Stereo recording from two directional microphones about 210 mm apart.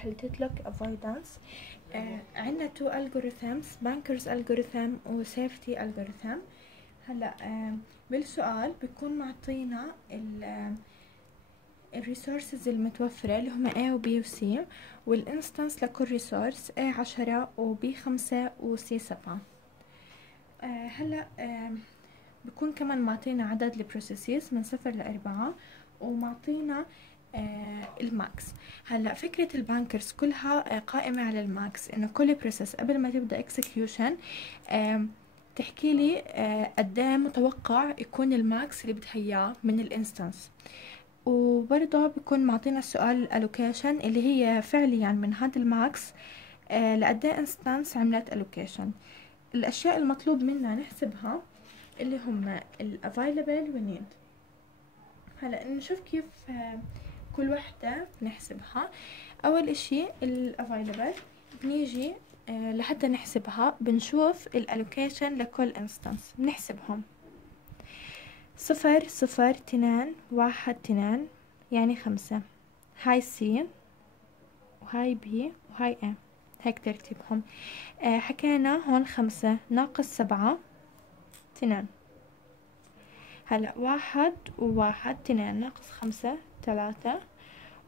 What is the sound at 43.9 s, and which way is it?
Speech, 50° left (ahead or behind).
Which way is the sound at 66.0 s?
40° left (ahead or behind).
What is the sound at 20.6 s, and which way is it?
Speech, 45° left (ahead or behind).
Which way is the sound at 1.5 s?
45° left (ahead or behind).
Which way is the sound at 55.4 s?
50° left (ahead or behind).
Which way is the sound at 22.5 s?
50° left (ahead or behind).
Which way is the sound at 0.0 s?
5° left (ahead or behind).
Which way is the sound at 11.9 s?
50° left (ahead or behind).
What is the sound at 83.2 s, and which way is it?
Speech, 40° left (ahead or behind).